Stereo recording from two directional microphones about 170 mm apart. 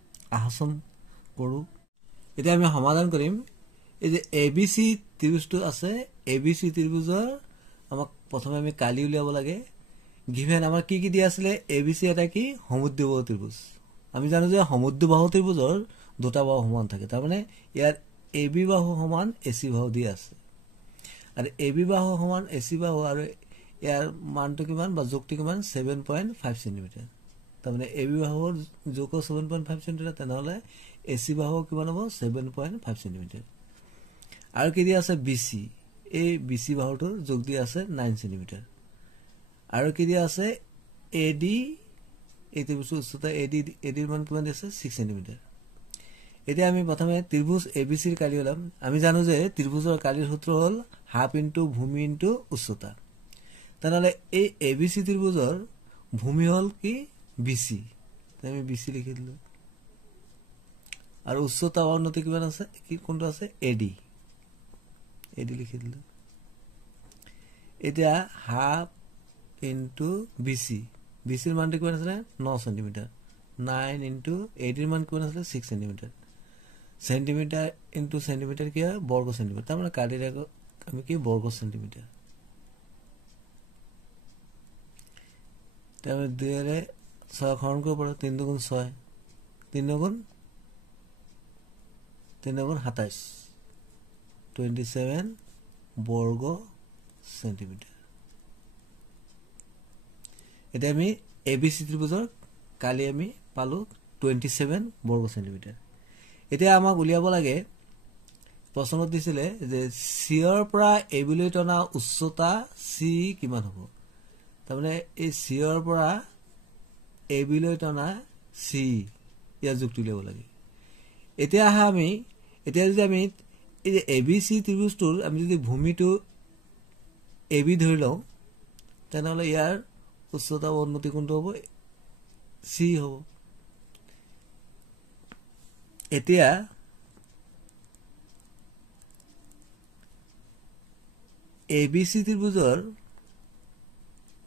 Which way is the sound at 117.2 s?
45° right (ahead or behind).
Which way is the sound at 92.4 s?
45° right (ahead or behind).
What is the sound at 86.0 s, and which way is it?
Speech, 45° right (ahead or behind).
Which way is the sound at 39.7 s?
45° right (ahead or behind).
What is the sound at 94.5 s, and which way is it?
Speech, 45° right (ahead or behind).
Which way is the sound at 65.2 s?
45° right (ahead or behind).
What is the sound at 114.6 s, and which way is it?
Speech, 45° right (ahead or behind).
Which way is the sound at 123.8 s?
40° right (ahead or behind).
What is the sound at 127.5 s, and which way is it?
Speech, 45° right (ahead or behind).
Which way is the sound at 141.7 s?
50° right (ahead or behind).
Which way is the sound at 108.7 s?
45° right (ahead or behind).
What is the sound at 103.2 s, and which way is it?
Speech, 40° right (ahead or behind).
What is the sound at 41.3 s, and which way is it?
Speech, 45° right (ahead or behind).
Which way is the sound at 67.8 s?
45° right (ahead or behind).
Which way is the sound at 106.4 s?
45° right (ahead or behind).